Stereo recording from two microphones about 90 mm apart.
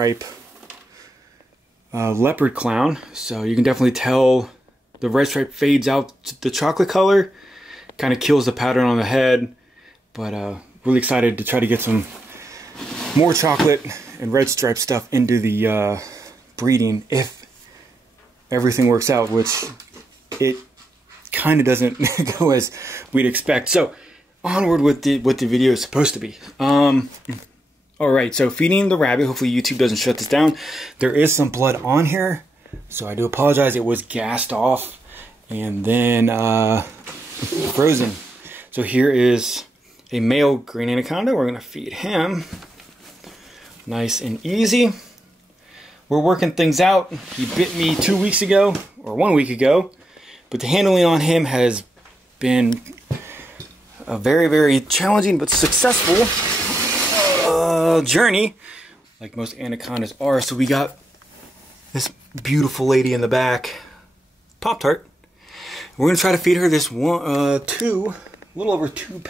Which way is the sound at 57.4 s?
Centre (ahead or behind).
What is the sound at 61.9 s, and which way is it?
Speech, centre (ahead or behind).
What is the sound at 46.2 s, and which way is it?
Speech, 5° right (ahead or behind).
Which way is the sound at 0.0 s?
35° right (ahead or behind).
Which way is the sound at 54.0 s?
5° right (ahead or behind).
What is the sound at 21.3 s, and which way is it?
Speech, 20° right (ahead or behind).